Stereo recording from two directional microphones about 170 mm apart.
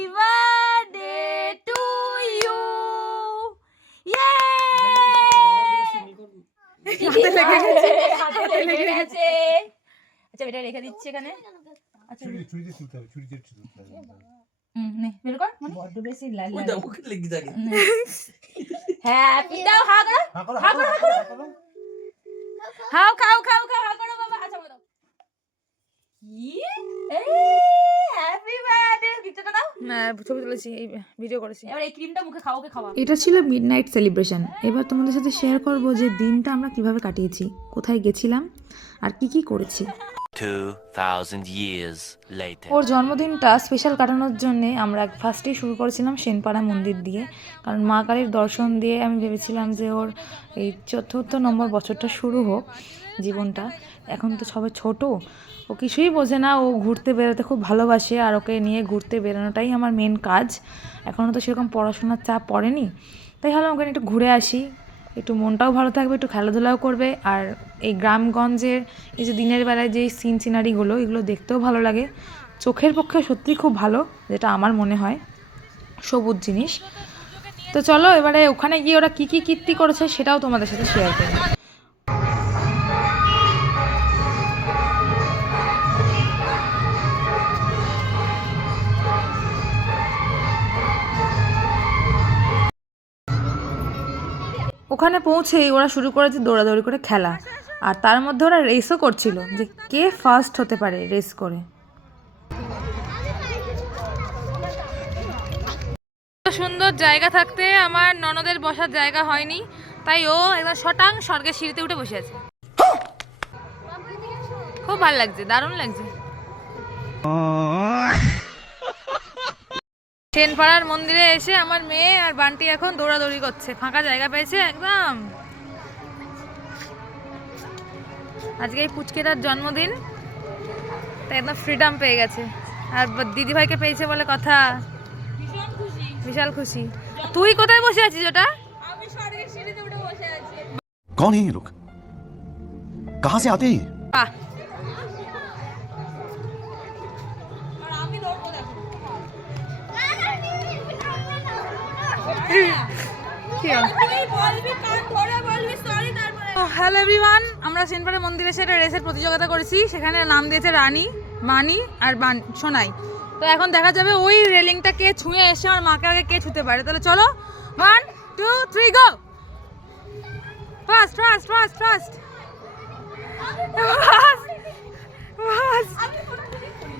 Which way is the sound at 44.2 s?
15° right (ahead or behind).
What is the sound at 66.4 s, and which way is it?
A woman's voice, 10° right (ahead or behind).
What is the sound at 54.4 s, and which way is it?
Speech, 10° right (ahead or behind).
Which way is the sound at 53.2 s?
25° right (ahead or behind).